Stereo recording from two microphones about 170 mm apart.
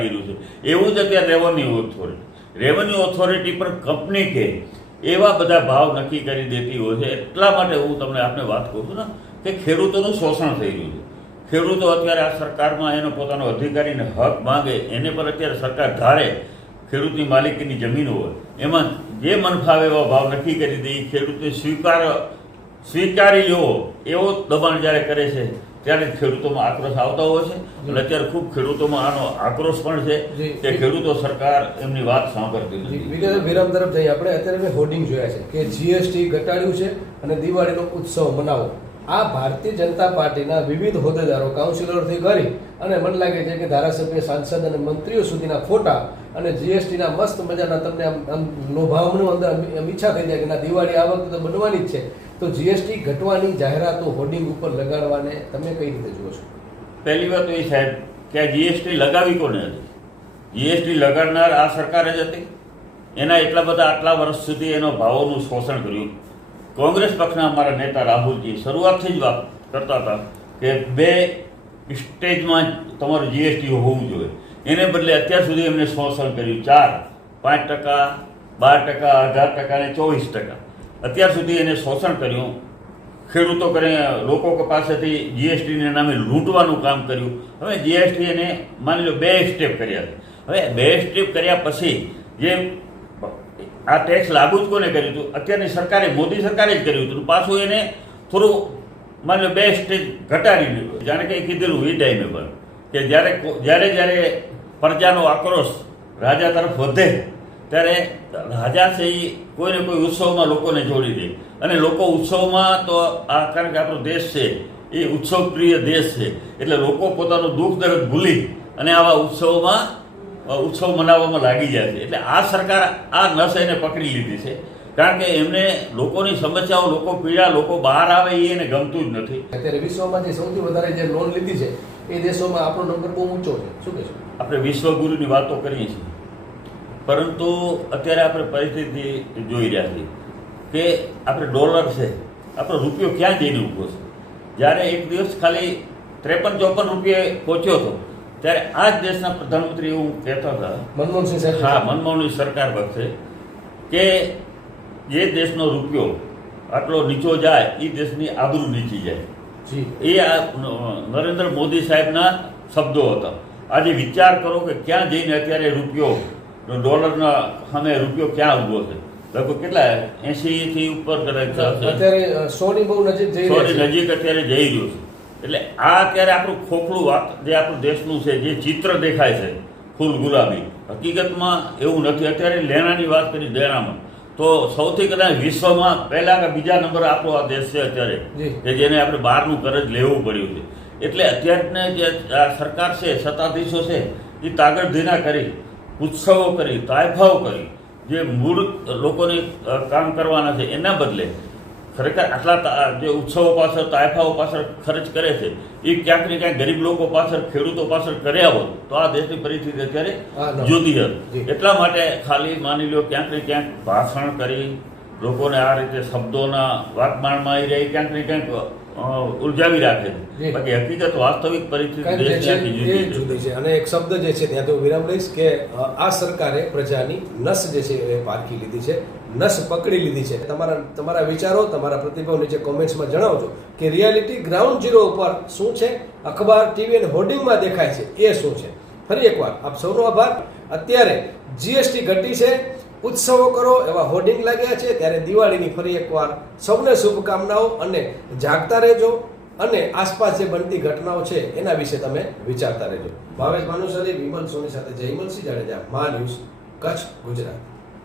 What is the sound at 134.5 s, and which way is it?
A man's voice, 5° left (ahead or behind).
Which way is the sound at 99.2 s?
10° left (ahead or behind).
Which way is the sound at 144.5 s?
5° left (ahead or behind).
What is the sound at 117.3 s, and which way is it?
A man's voice, 5° left (ahead or behind).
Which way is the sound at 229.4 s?
15° right (ahead or behind).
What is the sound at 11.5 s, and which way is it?
A man's voice, 10° left (ahead or behind).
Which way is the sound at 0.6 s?
5° left (ahead or behind).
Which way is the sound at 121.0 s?
5° left (ahead or behind).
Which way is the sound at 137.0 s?
5° left (ahead or behind).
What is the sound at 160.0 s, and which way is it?
A man's voice, 10° left (ahead or behind).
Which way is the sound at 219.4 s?
5° left (ahead or behind).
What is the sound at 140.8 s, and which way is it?
A man's voice, 5° left (ahead or behind).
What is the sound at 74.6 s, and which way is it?
A man's voice, 5° left (ahead or behind).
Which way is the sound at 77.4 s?
5° left (ahead or behind).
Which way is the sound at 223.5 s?
15° right (ahead or behind).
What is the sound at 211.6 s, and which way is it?
A man's voice, 10° left (ahead or behind).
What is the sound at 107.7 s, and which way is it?
A man's voice, 10° left (ahead or behind).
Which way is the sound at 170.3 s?
5° left (ahead or behind).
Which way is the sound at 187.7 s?
10° left (ahead or behind).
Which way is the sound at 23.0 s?
5° left (ahead or behind).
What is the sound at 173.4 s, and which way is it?
A man's voice, 10° left (ahead or behind).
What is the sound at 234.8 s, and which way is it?
A man's voice, 15° right (ahead or behind).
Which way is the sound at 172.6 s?
10° right (ahead or behind).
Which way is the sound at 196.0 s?
5° left (ahead or behind).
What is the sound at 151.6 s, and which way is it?
A man's voice, 5° left (ahead or behind).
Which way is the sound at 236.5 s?
15° right (ahead or behind).